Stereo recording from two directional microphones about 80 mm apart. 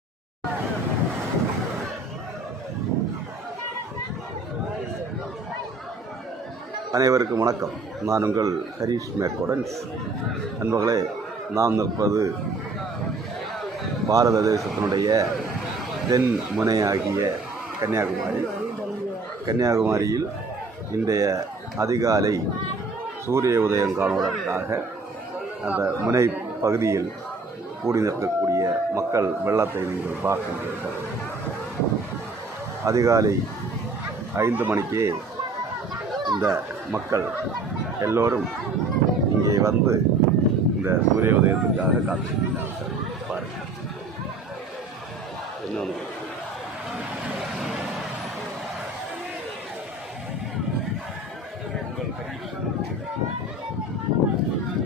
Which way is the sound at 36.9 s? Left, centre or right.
Right.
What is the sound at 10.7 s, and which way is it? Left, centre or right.
A man's voice, right.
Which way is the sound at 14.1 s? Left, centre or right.
Right.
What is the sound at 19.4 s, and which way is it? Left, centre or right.
A man's voice, right.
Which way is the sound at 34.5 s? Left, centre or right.
Right.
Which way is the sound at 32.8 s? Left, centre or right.
Right.